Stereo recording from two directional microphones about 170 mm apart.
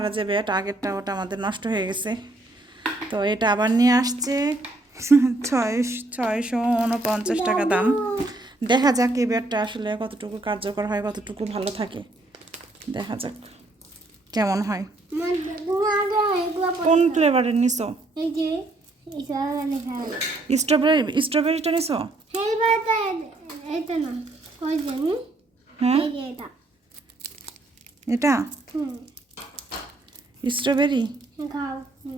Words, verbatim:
করা যাবে, এটা আগেরটা ওটা আমাদের নষ্ট হয়ে গেছে, তো এটা আবার নিয়ে আসছে ছয় ছয়শো উনপঞ্চাশ টাকা দাম। দেখা যাক এই ব্যাটটা আসলে কতটুকু কার্যকর হয়, কতটুকু ভালো থাকে, দেখা যাক কেমন হয়। কোন ফ্লেভারের নিছো? স্ট্রবেরি স্ট্রবেরিটা নিছো? হ্যাঁ এটা স্ট্রবেরি।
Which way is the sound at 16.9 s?
45° right (ahead or behind).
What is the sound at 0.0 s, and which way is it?
A woman's voice, 30° right (ahead or behind).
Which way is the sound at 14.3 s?
20° right (ahead or behind).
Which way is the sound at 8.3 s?
25° right (ahead or behind).